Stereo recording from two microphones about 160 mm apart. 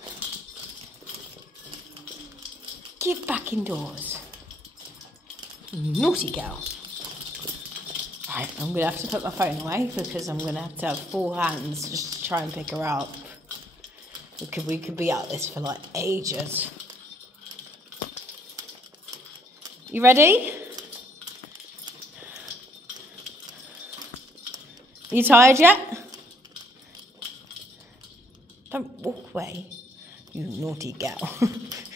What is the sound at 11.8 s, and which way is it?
A woman's voice, 20° right (ahead or behind).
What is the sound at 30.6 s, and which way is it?
A woman's voice, 20° right (ahead or behind).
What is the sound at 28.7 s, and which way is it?
A woman's voice, 10° right (ahead or behind).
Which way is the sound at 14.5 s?
15° right (ahead or behind).